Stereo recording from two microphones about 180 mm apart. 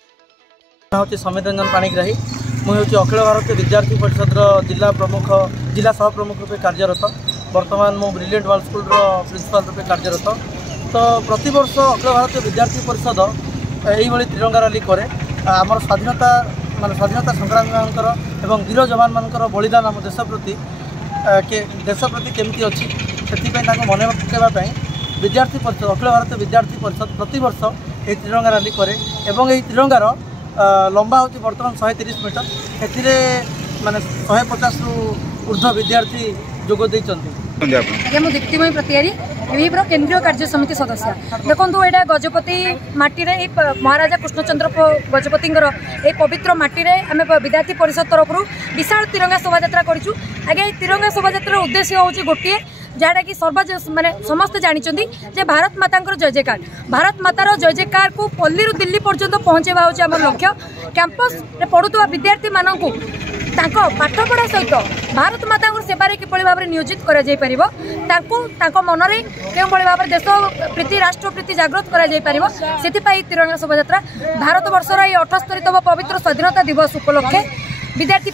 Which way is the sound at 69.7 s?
10° left (ahead or behind).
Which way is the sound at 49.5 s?
15° left (ahead or behind).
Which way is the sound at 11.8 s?
Centre (ahead or behind).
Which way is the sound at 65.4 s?
15° left (ahead or behind).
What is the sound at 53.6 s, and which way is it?
Speech, 15° left (ahead or behind).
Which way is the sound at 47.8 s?
15° left (ahead or behind).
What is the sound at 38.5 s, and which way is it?
Speech, 15° left (ahead or behind).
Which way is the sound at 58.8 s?
15° left (ahead or behind).